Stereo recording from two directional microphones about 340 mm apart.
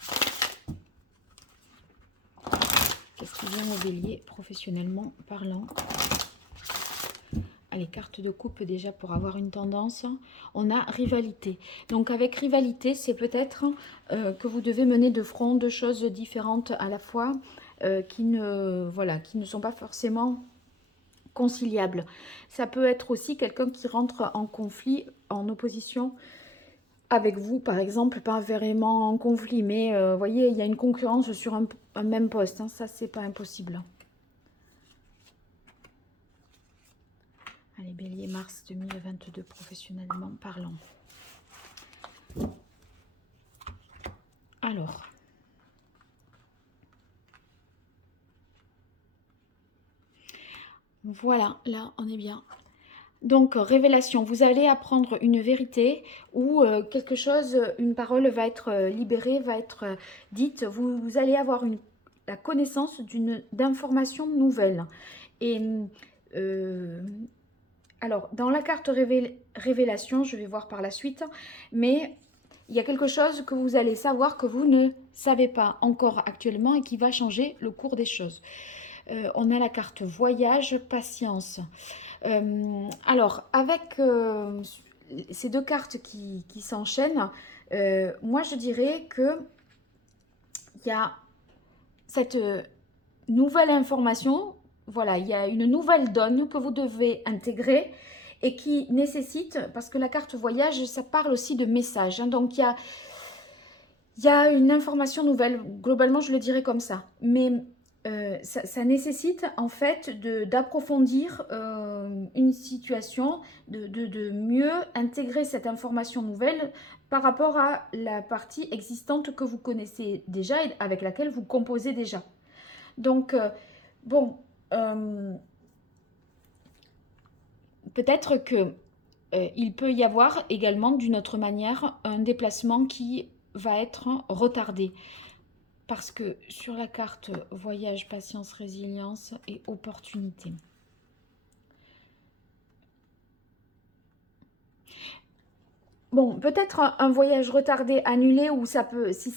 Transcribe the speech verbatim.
Qu'est-ce qui vient me bélier professionnellement parlant? Allez, carte de coupe déjà pour avoir une tendance. On a rivalité. Donc avec rivalité, c'est peut-être euh, que vous devez mener de front deux choses différentes à la fois euh, qui, ne, voilà, qui ne sont pas forcément conciliables. Ça peut être aussi quelqu'un qui rentre en conflit, en opposition avec vous, par exemple, pas vraiment en conflit, mais vous euh, voyez, il y a une concurrence sur un, un même poste. Hein, ça, c'est pas impossible. Allez, Bélier, mars deux mille vingt-deux, professionnellement parlant. Alors, voilà, là, on est bien. Donc, révélation, vous allez apprendre une vérité ou euh, quelque chose, une parole va être euh, libérée, va être euh, dite. Vous, vous allez avoir une, la connaissance d'une d'informations nouvelles. Et... Euh, Alors, dans la carte révél révélation, je vais voir par la suite, mais il y a quelque chose que vous allez savoir que vous ne savez pas encore actuellement et qui va changer le cours des choses. Euh, on a la carte voyage, patience. Euh, alors, avec euh, ces deux cartes qui, qui s'enchaînent, euh, moi je dirais que il y a cette nouvelle information. Voilà, il y a une nouvelle donne que vous devez intégrer et qui nécessite, parce que la carte voyage, ça parle aussi de messages. Hein, donc, il y a, il y a une information nouvelle. Globalement, je le dirais comme ça. Mais euh, ça, ça nécessite, en fait, d'approfondir euh, une situation, de, de, de mieux intégrer cette information nouvelle par rapport à la partie existante que vous connaissez déjà et avec laquelle vous composez déjà. Donc, euh, bon... Euh, peut-être que euh, il peut y avoir également d'une autre manière un déplacement qui va être retardé parce que sur la carte voyage, patience, résilience et opportunité, bon, peut-être un voyage retardé, annulé, ou ça peut, si,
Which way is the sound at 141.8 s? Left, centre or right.
Centre.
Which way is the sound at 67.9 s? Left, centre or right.
Centre.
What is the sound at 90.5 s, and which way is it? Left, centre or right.
Computer keyboard, centre.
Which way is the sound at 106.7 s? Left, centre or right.
Centre.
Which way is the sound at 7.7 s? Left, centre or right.
Centre.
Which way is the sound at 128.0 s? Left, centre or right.
Centre.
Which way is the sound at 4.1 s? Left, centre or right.
Centre.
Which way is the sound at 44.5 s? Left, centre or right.
Centre.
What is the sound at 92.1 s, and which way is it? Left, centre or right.
A woman's voice, centre.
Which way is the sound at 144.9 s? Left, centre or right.
Centre.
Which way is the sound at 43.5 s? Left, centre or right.
Centre.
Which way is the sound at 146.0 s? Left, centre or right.
Centre.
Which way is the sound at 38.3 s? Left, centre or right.
Centre.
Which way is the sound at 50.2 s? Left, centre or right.
Left.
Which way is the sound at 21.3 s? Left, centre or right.
Centre.